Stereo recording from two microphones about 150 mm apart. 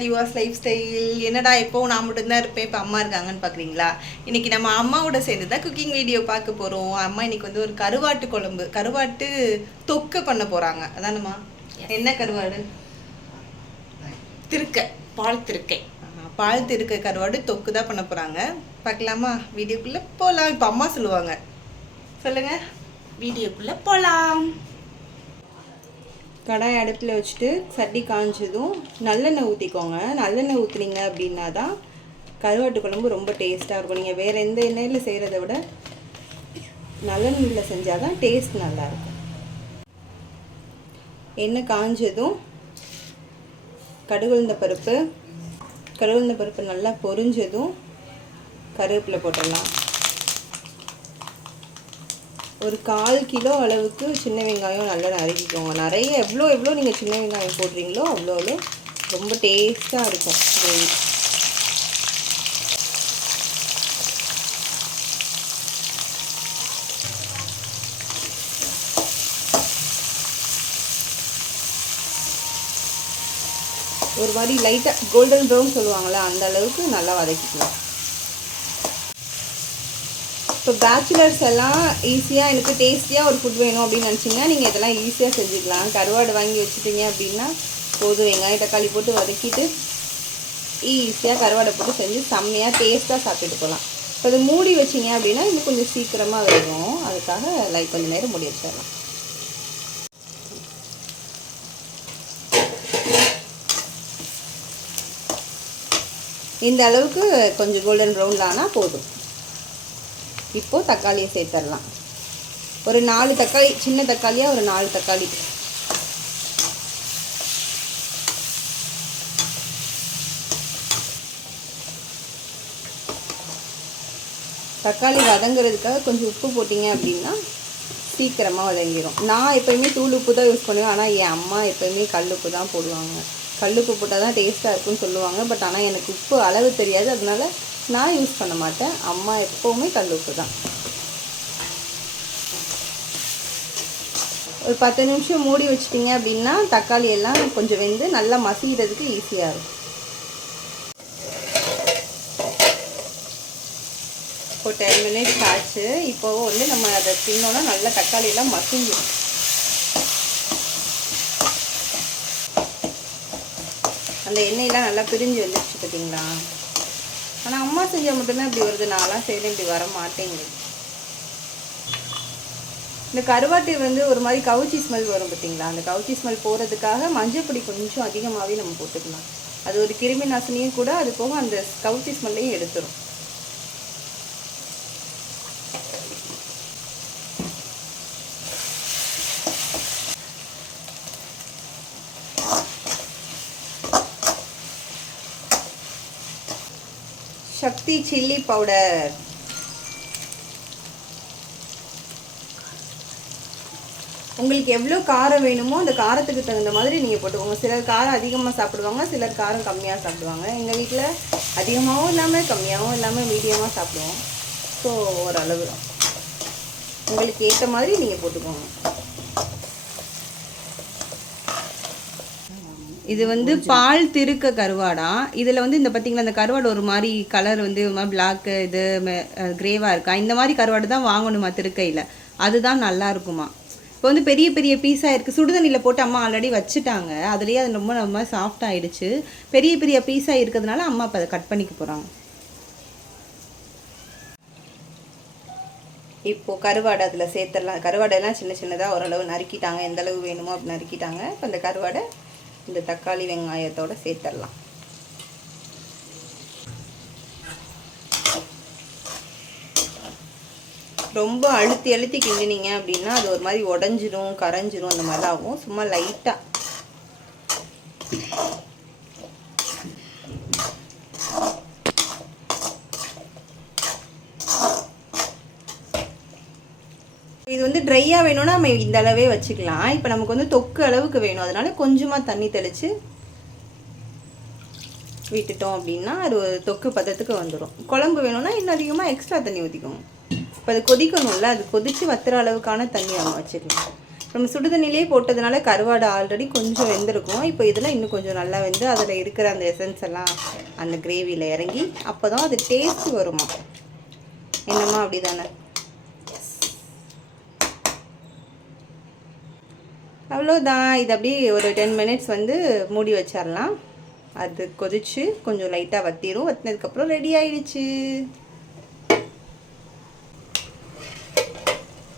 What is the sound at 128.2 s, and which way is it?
Speech, 30° right (ahead or behind).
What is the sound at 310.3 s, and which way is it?
A woman's voice, 15° right (ahead or behind).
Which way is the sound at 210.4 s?
20° right (ahead or behind).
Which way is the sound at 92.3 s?
30° right (ahead or behind).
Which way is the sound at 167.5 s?
10° right (ahead or behind).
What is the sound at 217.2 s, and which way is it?
Speech, 15° right (ahead or behind).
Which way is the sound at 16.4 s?
Centre (ahead or behind).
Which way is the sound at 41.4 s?
40° right (ahead or behind).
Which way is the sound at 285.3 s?
15° right (ahead or behind).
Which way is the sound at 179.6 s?
10° right (ahead or behind).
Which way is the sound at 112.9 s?
30° right (ahead or behind).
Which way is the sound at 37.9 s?
45° right (ahead or behind).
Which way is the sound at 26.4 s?
45° right (ahead or behind).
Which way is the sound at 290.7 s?
10° right (ahead or behind).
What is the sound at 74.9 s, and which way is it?
A child's voice, 30° right (ahead or behind).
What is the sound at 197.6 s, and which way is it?
Speech, 15° right (ahead or behind).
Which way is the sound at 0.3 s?
10° right (ahead or behind).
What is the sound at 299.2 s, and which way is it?
A woman's voice, 10° right (ahead or behind).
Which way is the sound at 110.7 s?
30° right (ahead or behind).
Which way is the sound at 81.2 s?
30° right (ahead or behind).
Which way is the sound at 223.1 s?
Centre (ahead or behind).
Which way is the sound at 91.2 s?
30° right (ahead or behind).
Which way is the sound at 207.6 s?
20° right (ahead or behind).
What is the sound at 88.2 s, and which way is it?
A child's voice, 35° right (ahead or behind).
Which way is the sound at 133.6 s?
30° right (ahead or behind).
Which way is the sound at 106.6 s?
30° right (ahead or behind).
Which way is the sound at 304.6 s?
15° right (ahead or behind).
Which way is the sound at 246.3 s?
10° right (ahead or behind).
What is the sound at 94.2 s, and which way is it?
Speech, 30° right (ahead or behind).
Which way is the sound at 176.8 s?
10° right (ahead or behind).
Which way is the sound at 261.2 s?
10° right (ahead or behind).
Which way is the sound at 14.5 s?
25° right (ahead or behind).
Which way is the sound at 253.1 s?
10° right (ahead or behind).